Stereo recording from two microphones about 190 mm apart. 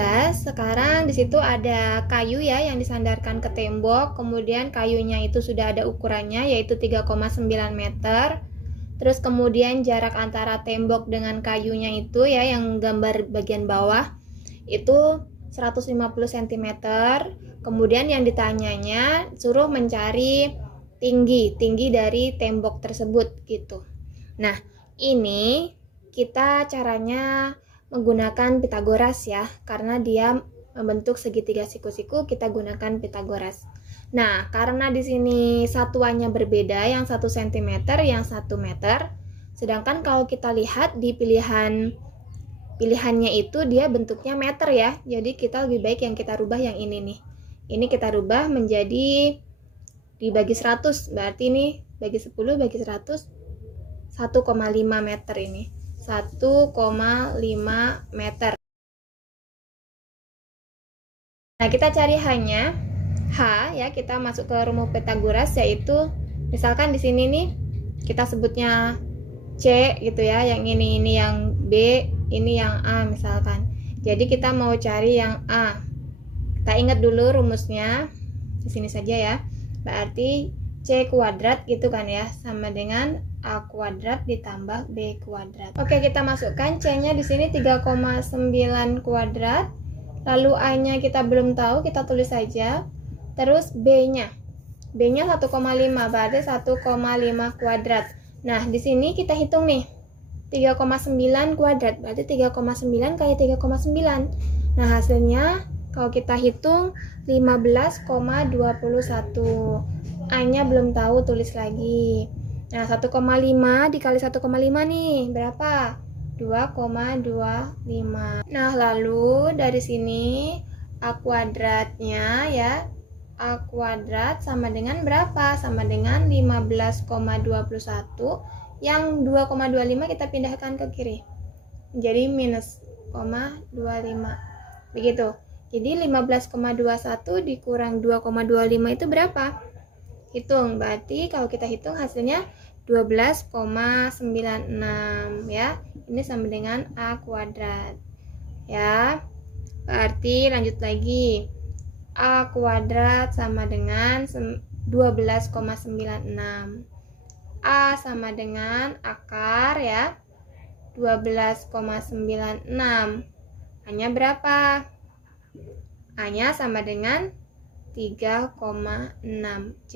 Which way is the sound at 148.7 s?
50° right (ahead or behind).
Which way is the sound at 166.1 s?
50° right (ahead or behind).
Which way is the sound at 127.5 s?
45° right (ahead or behind).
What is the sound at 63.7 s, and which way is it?
A woman's voice, 40° right (ahead or behind).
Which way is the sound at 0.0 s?
45° right (ahead or behind).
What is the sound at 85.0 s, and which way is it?
A woman's voice, 45° right (ahead or behind).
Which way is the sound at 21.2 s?
45° right (ahead or behind).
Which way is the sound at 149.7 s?
55° right (ahead or behind).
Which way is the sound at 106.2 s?
50° right (ahead or behind).